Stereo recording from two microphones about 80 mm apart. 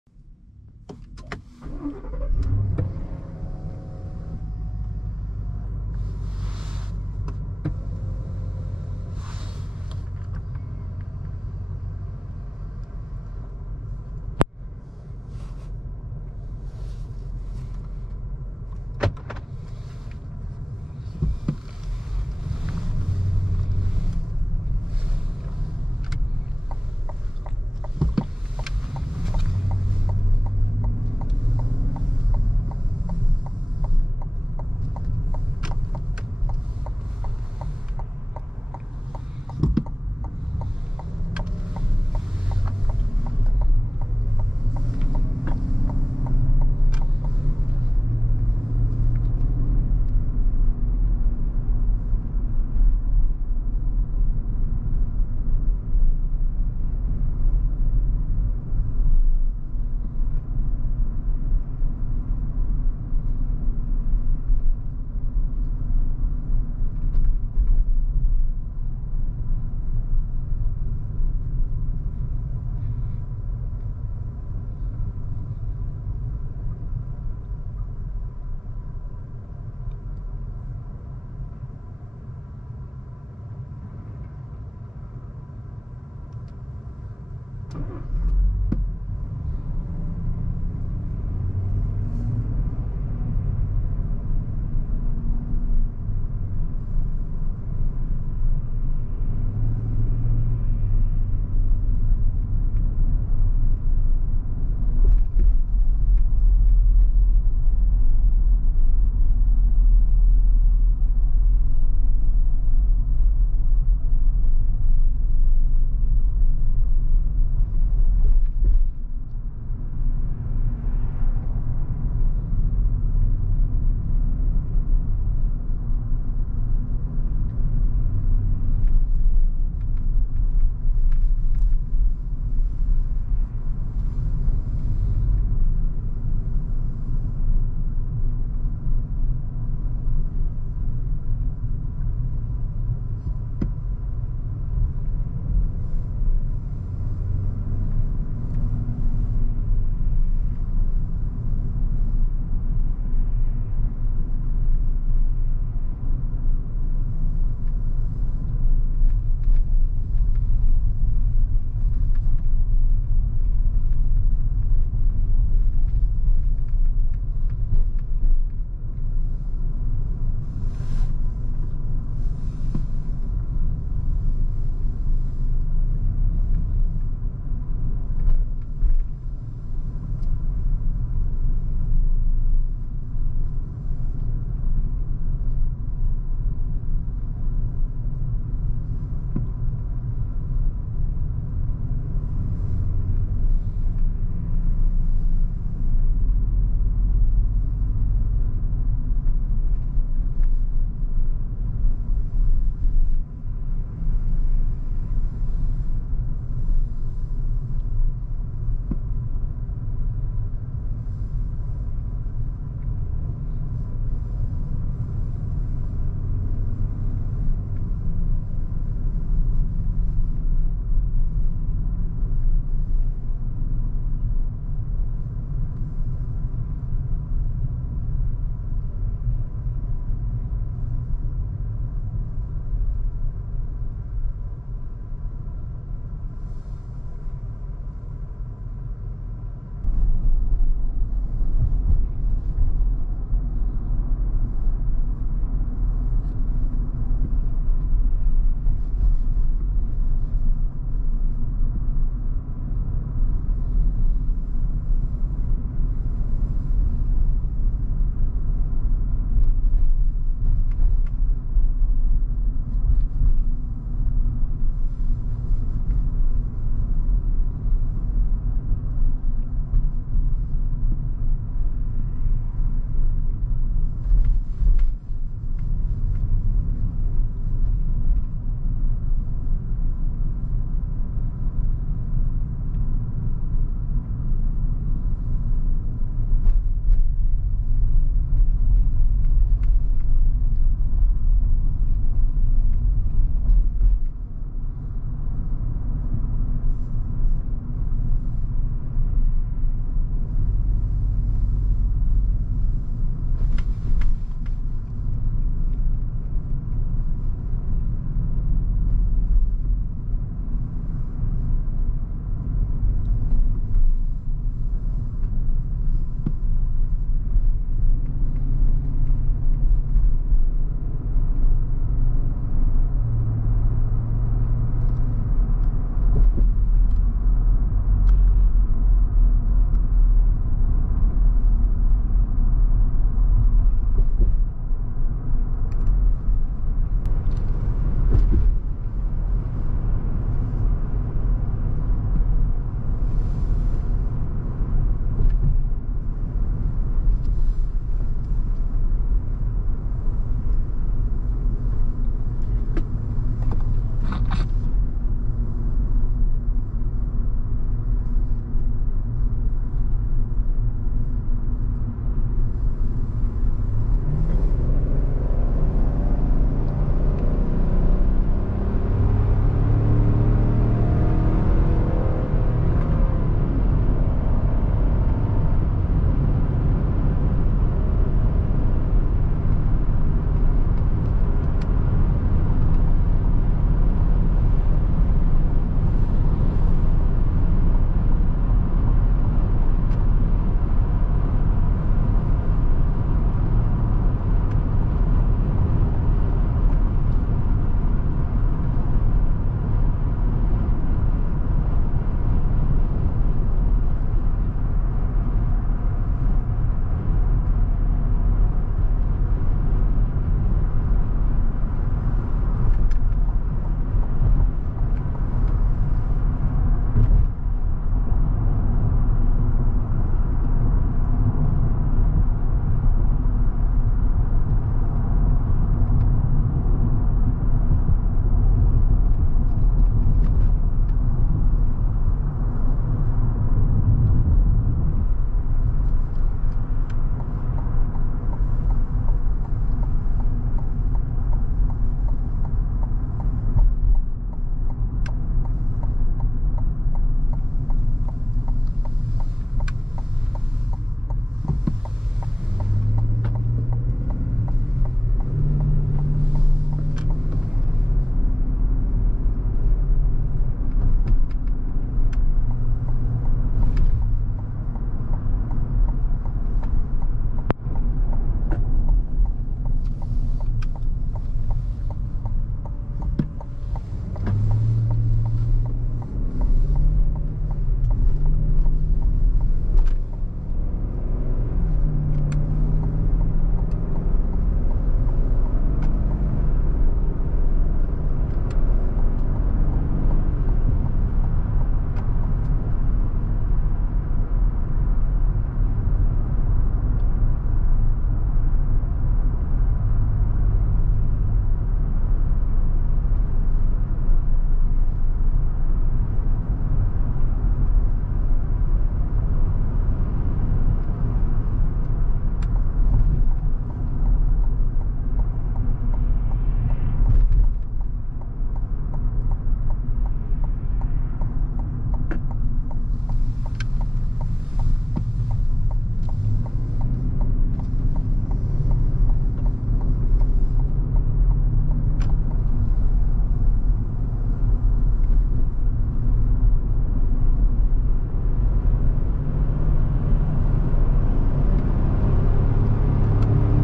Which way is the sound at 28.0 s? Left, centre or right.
Centre.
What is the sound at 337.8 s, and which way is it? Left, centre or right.
Vehicle, centre.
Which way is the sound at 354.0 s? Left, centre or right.
Centre.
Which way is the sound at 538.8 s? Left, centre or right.
Centre.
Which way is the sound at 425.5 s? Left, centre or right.
Centre.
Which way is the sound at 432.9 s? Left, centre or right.
Centre.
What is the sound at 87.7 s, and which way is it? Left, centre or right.
Vehicle, centre.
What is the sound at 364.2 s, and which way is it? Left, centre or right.
Vehicle, centre.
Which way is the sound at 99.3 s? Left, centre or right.
Centre.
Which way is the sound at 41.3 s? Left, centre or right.
Centre.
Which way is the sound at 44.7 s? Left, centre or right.
Centre.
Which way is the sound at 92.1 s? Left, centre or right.
Centre.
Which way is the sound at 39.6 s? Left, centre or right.
Centre.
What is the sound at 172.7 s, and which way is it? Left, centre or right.
Vehicle, centre.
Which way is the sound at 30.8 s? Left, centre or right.
Centre.